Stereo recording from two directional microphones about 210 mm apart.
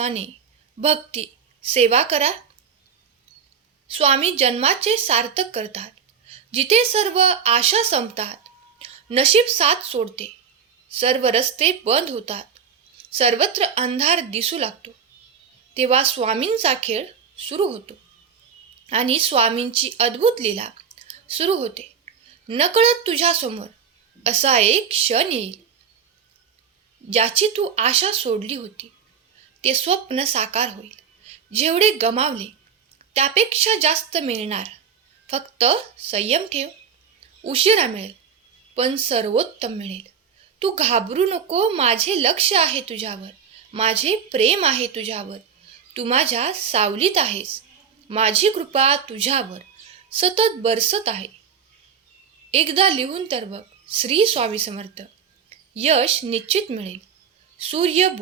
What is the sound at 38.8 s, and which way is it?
Speech, 25° right (ahead or behind).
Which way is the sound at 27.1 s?
30° right (ahead or behind).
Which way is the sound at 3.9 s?
30° right (ahead or behind).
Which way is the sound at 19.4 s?
25° right (ahead or behind).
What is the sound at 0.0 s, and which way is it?
A woman's voice, 30° right (ahead or behind).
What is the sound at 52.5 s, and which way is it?
Speech, 30° right (ahead or behind).